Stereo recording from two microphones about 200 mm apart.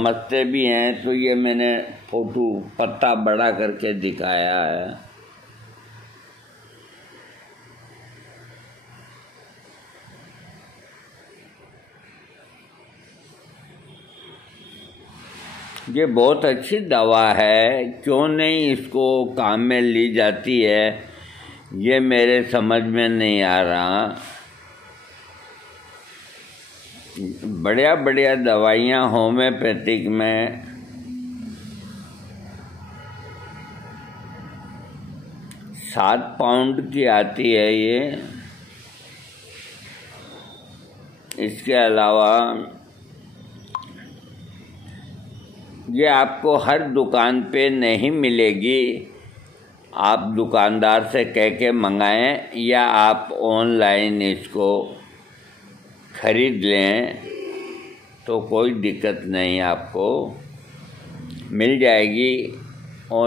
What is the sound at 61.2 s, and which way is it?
Speech, centre (ahead or behind).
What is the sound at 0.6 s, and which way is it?
Speech, 10° right (ahead or behind).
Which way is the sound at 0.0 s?
40° right (ahead or behind).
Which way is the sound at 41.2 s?
5° left (ahead or behind).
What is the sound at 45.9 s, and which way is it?
Speech, 5° left (ahead or behind).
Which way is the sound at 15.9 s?
10° left (ahead or behind).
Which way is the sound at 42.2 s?
10° left (ahead or behind).